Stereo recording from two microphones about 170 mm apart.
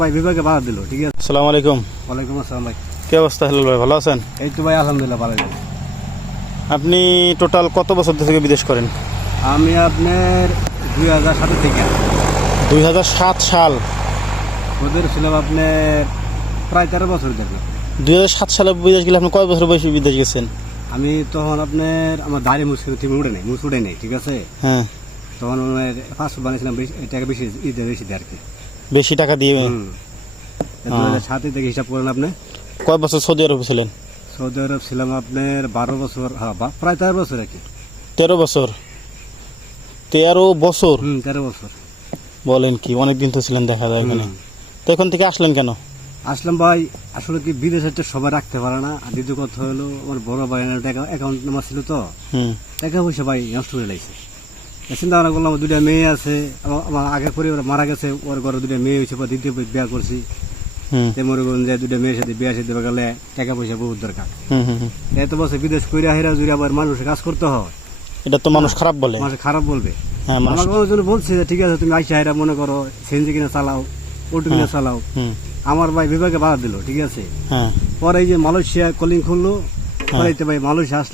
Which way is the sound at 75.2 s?
35° left (ahead or behind).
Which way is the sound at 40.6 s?
30° left (ahead or behind).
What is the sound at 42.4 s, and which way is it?
A man's voice, 30° left (ahead or behind).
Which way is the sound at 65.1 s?
15° left (ahead or behind).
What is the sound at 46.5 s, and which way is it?
Speech, 20° left (ahead or behind).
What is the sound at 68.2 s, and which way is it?
Speech, 30° left (ahead or behind).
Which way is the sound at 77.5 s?
30° left (ahead or behind).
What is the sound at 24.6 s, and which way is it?
Speech, 35° left (ahead or behind).